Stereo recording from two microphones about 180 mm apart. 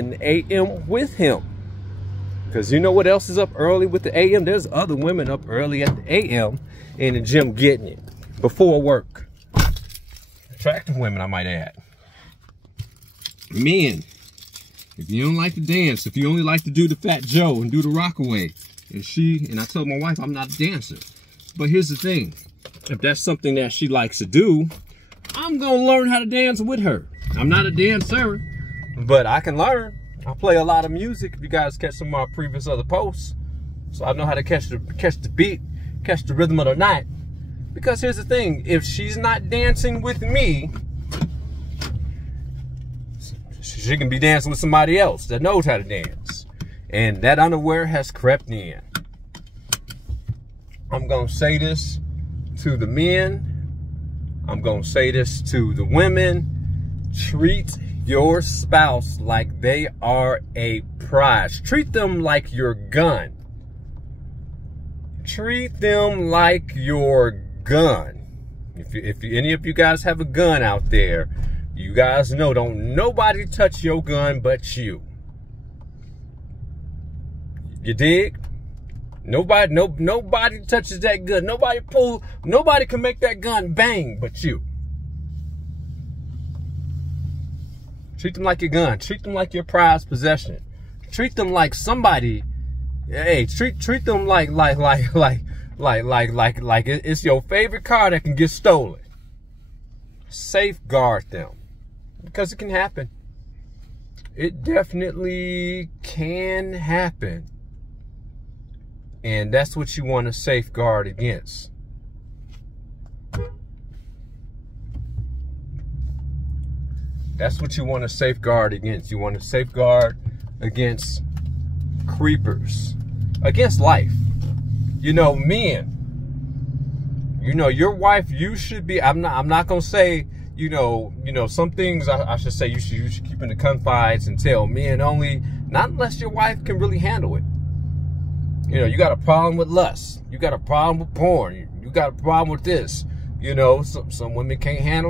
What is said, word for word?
a m with him. Because you know what else is up early with the A M? There's other women up early at the A M in the gym getting it before work. Attractive women, I might add. Men, if you don't like to dance, if you only like to do the Fat Joe and do the rockaway, and she, and I told my wife I'm not a dancer. But here's the thing. If that's something that she likes to do, I'm going to learn how to dance with her. I'm not a dancer, but I can learn. I play a lot of music. If you guys catch some of my previous other posts, so I know how to catch the catch the beat, catch the rhythm of the night. Because here's the thing: if she's not dancing with me, she can be dancing with somebody else that knows how to dance, and that underwear has crept in. I'm gonna say this to the men. I'm gonna say this to the women: treat your spouse like they are a prize. Treat them like your gun. Treat them like your gun. If, you, if you, any of you guys have a gun out there, you guys know don't nobody touch your gun but you. You dig? Nobody, no, nobody touches that gun. Nobody pull. Nobody can make that gun bang but you. Treat them like your gun. Treat them like your prized possession. Treat them like somebody. Hey, treat treat them like like like like like like like like it's your favorite car that can get stolen. Safeguard them, because it can happen. It definitely can happen, and that's what you want to safeguard against. That's what you want to safeguard against. You want to safeguard against creepers, against life. You know, men, you know, your wife, you should be, I'm not, I'm not going to say, you know, you know, some things I, I should say you should, you should keep in the confines and tell men only, not unless your wife can really handle it. You know, you got a problem with lust. You got a problem with porn. You, you got a problem with this. You know, some, some women can't handle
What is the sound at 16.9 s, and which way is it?
Speech, 35° right (ahead or behind).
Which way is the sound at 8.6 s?
10° left (ahead or behind).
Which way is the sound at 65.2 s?
5° left (ahead or behind).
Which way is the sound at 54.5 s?
10° left (ahead or behind).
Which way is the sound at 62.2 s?
10° left (ahead or behind).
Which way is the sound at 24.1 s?
15° left (ahead or behind).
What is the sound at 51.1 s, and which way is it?
Speech, 5° left (ahead or behind).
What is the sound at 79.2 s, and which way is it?
Speech, 10° left (ahead or behind).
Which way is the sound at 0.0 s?
15° left (ahead or behind).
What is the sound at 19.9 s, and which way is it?
Speech, 5° right (ahead or behind).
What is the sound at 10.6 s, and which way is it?
Speech, 10° left (ahead or behind).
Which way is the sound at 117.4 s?
5° left (ahead or behind).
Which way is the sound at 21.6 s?
Centre (ahead or behind).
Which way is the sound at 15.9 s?
Centre (ahead or behind).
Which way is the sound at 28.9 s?
Centre (ahead or behind).